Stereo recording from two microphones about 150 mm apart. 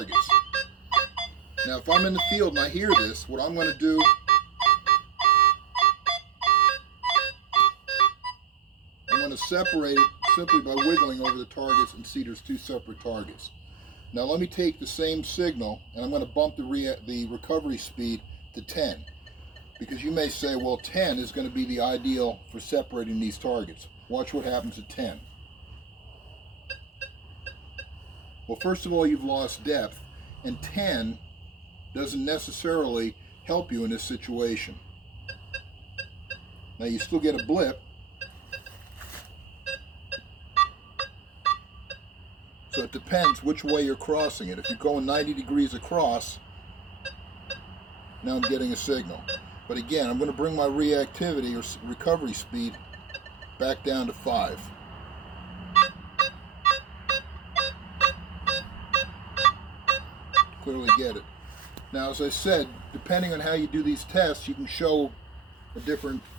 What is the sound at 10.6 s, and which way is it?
Speech, 65° left (ahead or behind).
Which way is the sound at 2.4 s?
60° left (ahead or behind).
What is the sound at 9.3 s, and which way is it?
Speech, 70° left (ahead or behind).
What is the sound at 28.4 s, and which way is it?
Speech, 70° left (ahead or behind).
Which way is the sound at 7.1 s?
40° left (ahead or behind).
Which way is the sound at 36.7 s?
70° left (ahead or behind).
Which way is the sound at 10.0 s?
70° right (ahead or behind).